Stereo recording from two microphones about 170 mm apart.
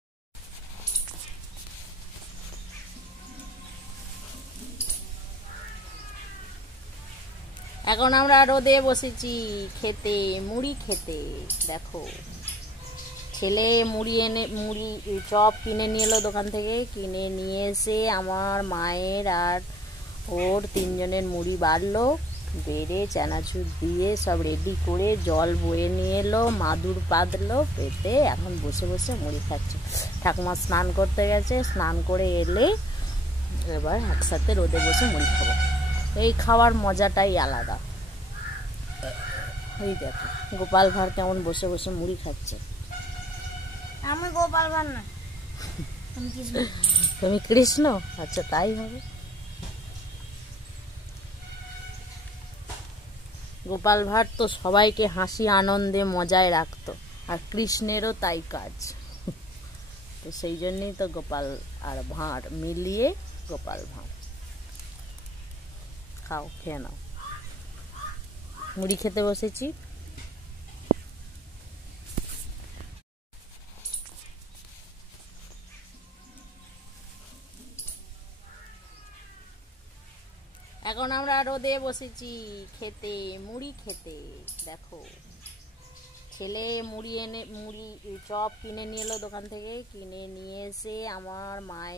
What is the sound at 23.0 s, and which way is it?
Speech, 20° left (ahead or behind).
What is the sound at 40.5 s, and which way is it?
Speech, 25° left (ahead or behind).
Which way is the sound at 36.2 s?
20° left (ahead or behind).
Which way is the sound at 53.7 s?
20° left (ahead or behind).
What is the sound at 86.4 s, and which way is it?
Speech, 20° left (ahead or behind).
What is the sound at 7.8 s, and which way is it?
Speech, 25° left (ahead or behind).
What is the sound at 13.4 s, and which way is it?
Speech, 20° left (ahead or behind).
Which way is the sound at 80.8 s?
25° left (ahead or behind).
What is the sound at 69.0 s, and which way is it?
Speech, 20° left (ahead or behind).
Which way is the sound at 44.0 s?
20° left (ahead or behind).